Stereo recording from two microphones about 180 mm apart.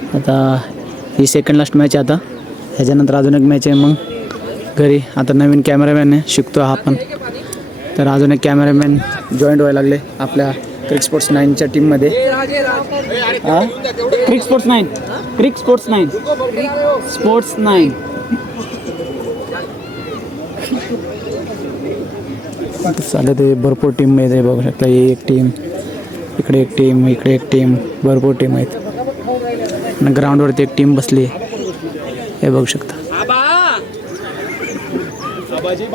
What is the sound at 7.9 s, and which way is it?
A man's voice, centre (ahead or behind).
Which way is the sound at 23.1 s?
5° left (ahead or behind).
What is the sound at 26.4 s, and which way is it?
A man's voice, 10° right (ahead or behind).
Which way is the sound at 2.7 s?
10° left (ahead or behind).